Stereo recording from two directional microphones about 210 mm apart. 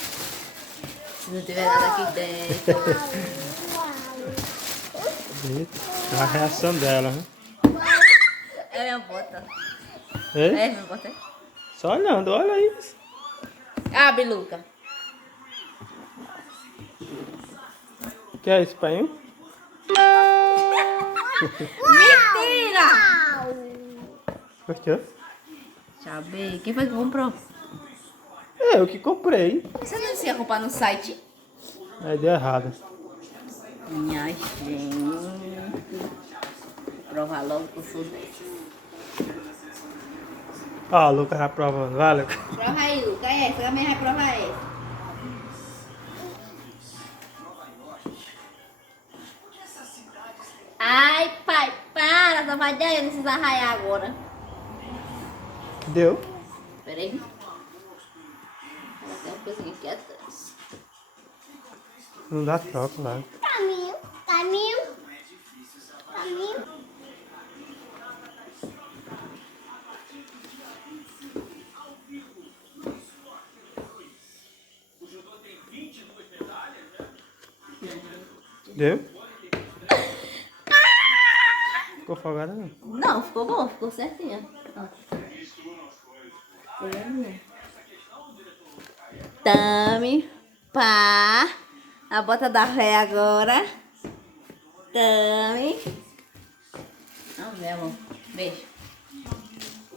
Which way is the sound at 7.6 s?
5° left (ahead or behind).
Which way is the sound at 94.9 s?
30° right (ahead or behind).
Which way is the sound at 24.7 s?
5° left (ahead or behind).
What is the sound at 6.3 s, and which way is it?
Speech, centre (ahead or behind).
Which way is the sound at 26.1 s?
Centre (ahead or behind).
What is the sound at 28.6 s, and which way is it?
A woman's voice, 5° left (ahead or behind).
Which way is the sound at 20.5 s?
10° right (ahead or behind).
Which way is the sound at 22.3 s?
5° right (ahead or behind).